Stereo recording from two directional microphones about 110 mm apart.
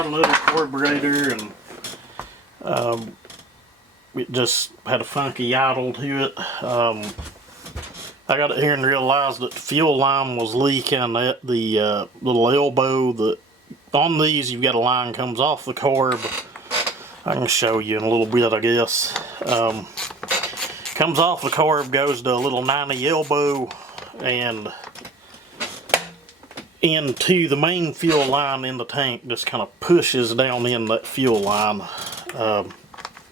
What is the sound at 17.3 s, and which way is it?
Speech, 30° right (ahead or behind).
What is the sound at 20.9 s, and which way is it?
Speech, 30° right (ahead or behind).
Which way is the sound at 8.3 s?
30° right (ahead or behind).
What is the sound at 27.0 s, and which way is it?
Speech, 35° right (ahead or behind).